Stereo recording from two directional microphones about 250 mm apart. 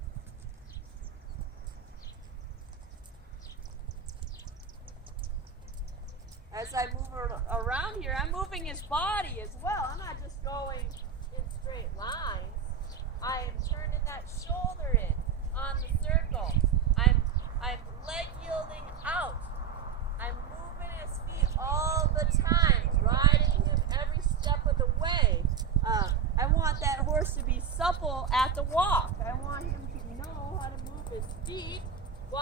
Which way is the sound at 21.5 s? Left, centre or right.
Centre.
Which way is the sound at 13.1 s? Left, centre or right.
Centre.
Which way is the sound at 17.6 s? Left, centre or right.
Centre.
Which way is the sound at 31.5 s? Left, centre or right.
Centre.